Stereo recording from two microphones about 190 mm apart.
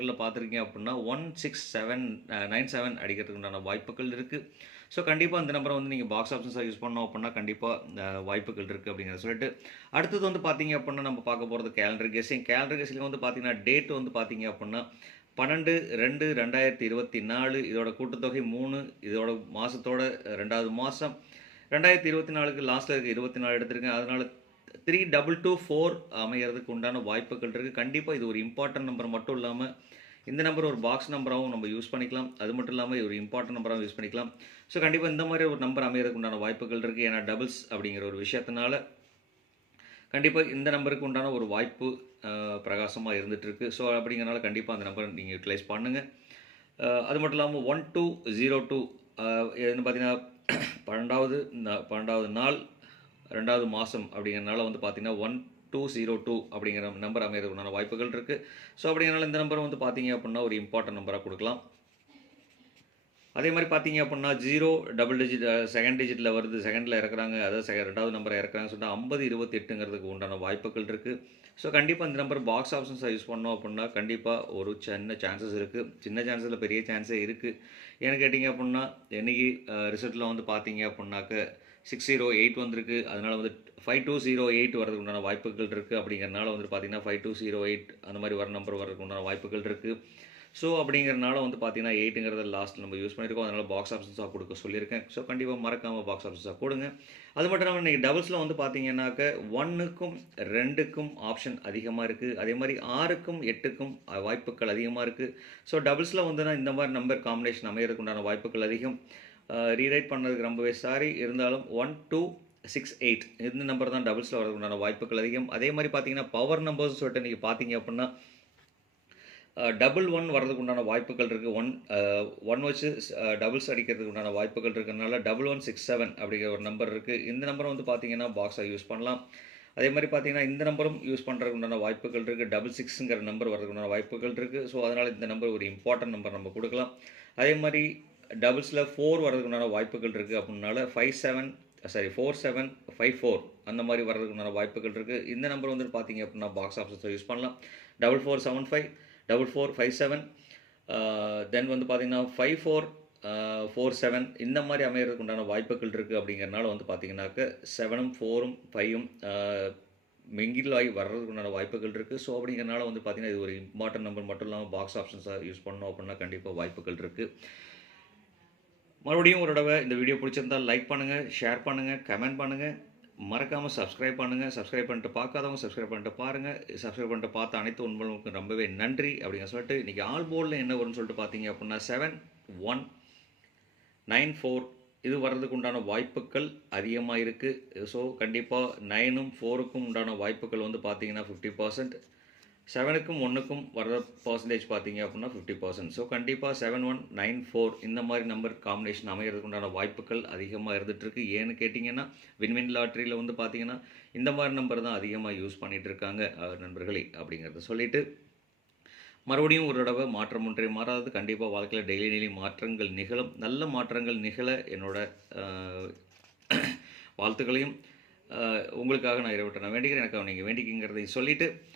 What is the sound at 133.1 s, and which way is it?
Speech, 15° right (ahead or behind).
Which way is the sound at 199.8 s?
15° right (ahead or behind).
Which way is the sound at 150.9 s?
15° right (ahead or behind).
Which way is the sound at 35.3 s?
15° right (ahead or behind).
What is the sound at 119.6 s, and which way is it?
Speech, 15° right (ahead or behind).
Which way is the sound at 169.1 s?
20° right (ahead or behind).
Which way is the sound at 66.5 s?
10° right (ahead or behind).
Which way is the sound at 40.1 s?
15° right (ahead or behind).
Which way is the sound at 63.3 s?
15° right (ahead or behind).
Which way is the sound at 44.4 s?
10° right (ahead or behind).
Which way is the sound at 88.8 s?
15° right (ahead or behind).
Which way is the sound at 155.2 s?
15° right (ahead or behind).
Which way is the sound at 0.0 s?
10° right (ahead or behind).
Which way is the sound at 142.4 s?
15° right (ahead or behind).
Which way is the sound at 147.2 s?
10° right (ahead or behind).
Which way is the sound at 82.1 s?
5° right (ahead or behind).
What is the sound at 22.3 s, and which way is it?
Speech, 15° right (ahead or behind).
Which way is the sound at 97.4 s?
10° right (ahead or behind).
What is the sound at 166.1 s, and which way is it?
Speech, 15° right (ahead or behind).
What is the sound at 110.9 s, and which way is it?
Speech, 15° right (ahead or behind).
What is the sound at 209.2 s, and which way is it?
Speech, 10° right (ahead or behind).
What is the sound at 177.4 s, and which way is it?
Speech, 10° right (ahead or behind).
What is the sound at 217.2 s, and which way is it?
Speech, 10° right (ahead or behind).